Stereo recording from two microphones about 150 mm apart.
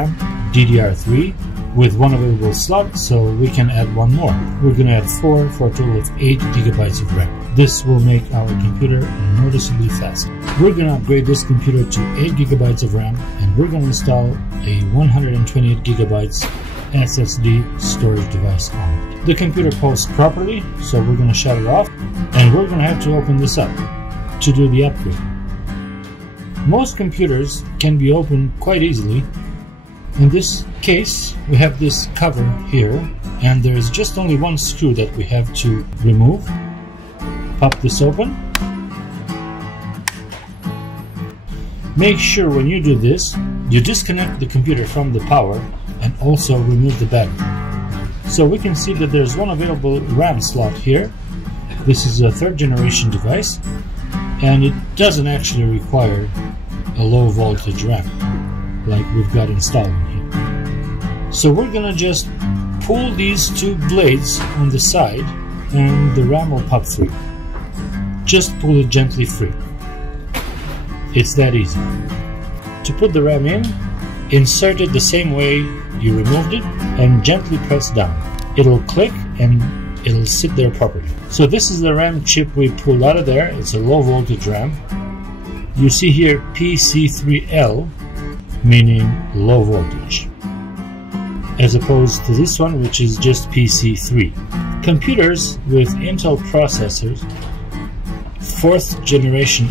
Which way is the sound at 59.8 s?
20° right (ahead or behind).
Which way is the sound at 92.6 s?
50° left (ahead or behind).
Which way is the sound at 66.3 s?
50° left (ahead or behind).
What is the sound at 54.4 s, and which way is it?
Speech, 50° left (ahead or behind).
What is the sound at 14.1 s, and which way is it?
Speech, 50° left (ahead or behind).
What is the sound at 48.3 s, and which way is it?
Speech, 50° left (ahead or behind).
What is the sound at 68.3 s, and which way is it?
Speech, 50° left (ahead or behind).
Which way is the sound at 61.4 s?
50° left (ahead or behind).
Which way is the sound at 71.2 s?
50° left (ahead or behind).